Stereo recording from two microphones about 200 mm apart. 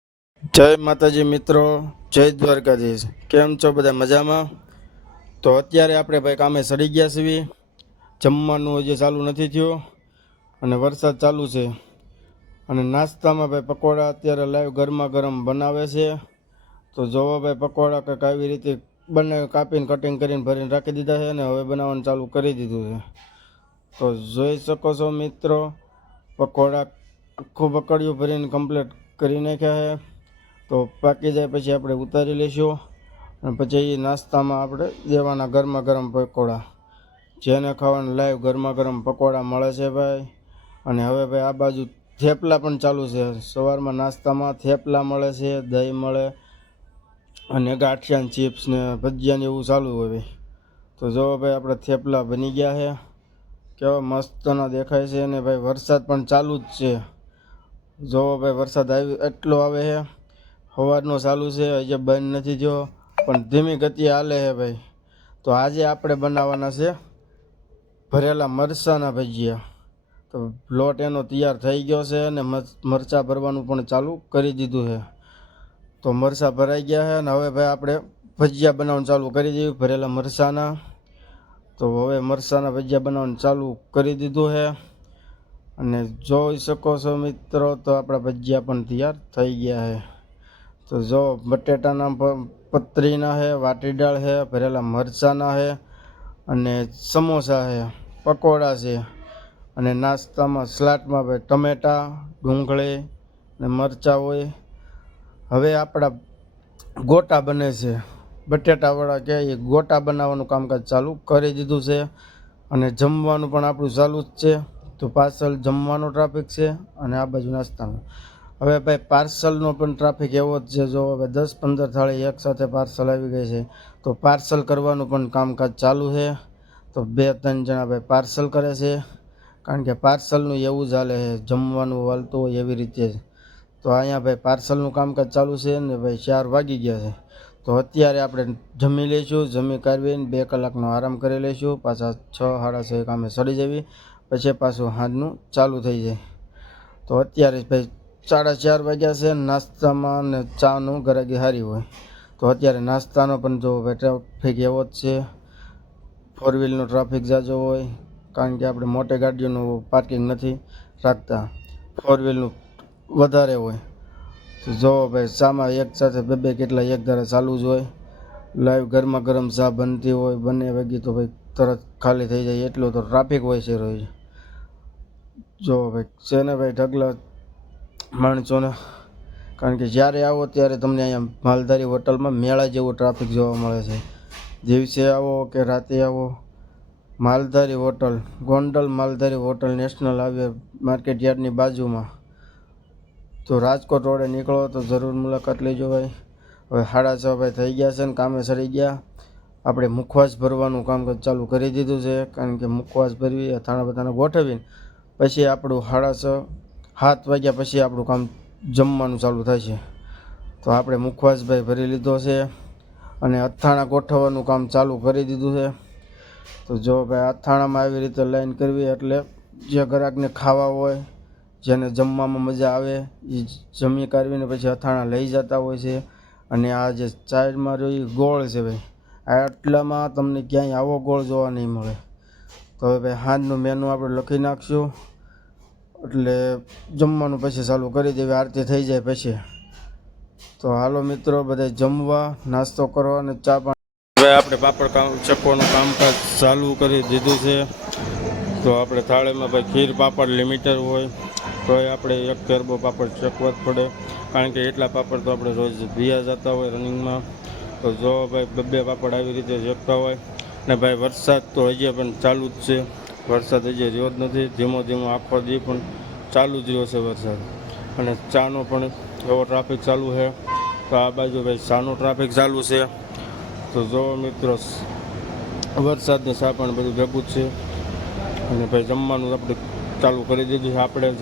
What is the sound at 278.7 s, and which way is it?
A man's voice, 35° left (ahead or behind).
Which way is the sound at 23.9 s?
35° left (ahead or behind).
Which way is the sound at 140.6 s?
25° left (ahead or behind).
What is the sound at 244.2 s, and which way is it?
Speech, centre (ahead or behind).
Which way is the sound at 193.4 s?
25° left (ahead or behind).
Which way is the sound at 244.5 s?
50° left (ahead or behind).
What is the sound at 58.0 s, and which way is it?
Speech, 30° left (ahead or behind).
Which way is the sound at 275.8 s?
30° left (ahead or behind).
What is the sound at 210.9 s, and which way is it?
A man's voice, 25° left (ahead or behind).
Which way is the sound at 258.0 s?
35° left (ahead or behind).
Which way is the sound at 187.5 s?
25° left (ahead or behind).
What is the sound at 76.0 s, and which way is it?
Speech, 25° left (ahead or behind).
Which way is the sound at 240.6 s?
25° left (ahead or behind).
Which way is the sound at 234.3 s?
20° left (ahead or behind).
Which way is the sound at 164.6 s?
25° left (ahead or behind).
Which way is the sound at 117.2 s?
25° left (ahead or behind).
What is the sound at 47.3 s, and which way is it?
Speech, 30° left (ahead or behind).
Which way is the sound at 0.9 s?
55° left (ahead or behind).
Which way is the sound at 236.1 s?
25° left (ahead or behind).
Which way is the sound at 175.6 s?
25° left (ahead or behind).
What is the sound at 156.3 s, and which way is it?
Speech, 30° left (ahead or behind).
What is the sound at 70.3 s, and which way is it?
Speech, 30° left (ahead or behind).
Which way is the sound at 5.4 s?
50° left (ahead or behind).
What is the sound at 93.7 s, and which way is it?
A man's voice, 30° left (ahead or behind).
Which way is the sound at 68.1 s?
30° left (ahead or behind).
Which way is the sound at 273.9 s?
35° left (ahead or behind).